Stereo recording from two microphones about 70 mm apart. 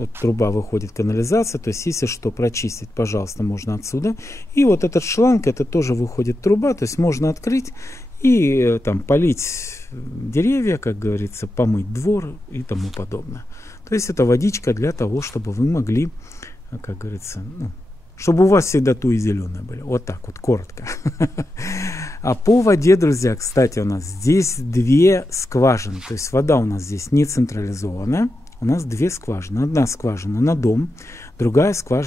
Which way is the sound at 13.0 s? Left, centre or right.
Left.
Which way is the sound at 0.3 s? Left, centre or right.
Left.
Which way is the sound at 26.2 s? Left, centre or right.
Left.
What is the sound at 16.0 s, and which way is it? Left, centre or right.
Speech, left.